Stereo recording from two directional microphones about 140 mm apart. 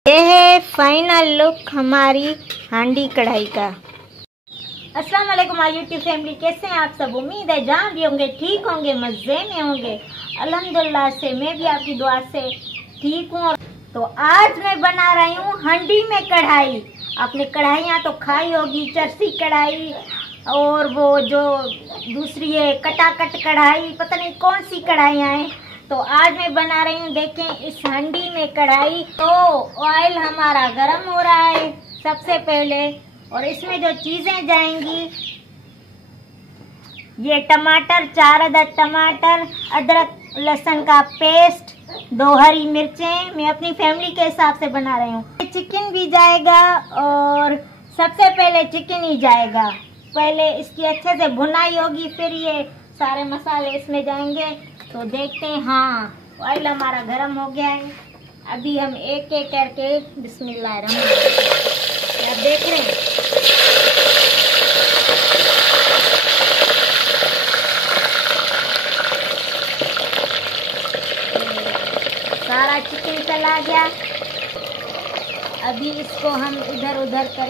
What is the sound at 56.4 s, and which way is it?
A woman's voice, 30° right (ahead or behind).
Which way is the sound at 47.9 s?
35° left (ahead or behind).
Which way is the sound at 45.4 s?
25° left (ahead or behind).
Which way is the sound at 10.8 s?
10° left (ahead or behind).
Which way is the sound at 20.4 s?
15° left (ahead or behind).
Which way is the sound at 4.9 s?
5° left (ahead or behind).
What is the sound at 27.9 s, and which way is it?
Speech, 20° right (ahead or behind).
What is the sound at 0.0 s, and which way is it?
Speech, 10° right (ahead or behind).